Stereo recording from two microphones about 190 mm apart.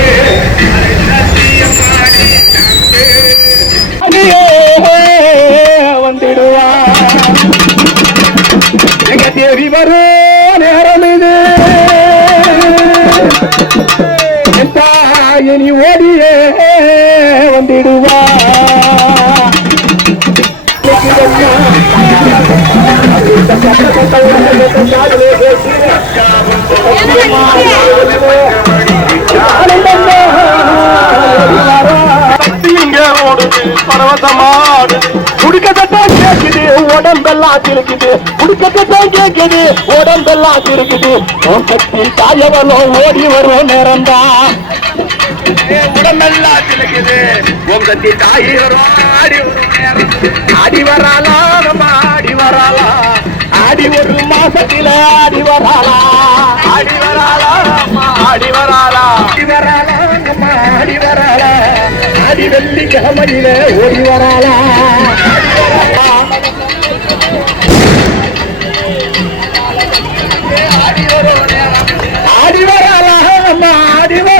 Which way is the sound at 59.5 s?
55° left (ahead or behind).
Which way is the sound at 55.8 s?
25° left (ahead or behind).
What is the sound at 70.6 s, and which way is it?
Music, 50° left (ahead or behind).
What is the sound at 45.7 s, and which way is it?
Speech, 45° left (ahead or behind).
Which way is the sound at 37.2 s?
20° left (ahead or behind).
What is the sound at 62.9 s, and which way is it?
Speech, 55° left (ahead or behind).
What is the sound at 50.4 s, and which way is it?
Music, 60° left (ahead or behind).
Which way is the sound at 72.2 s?
50° left (ahead or behind).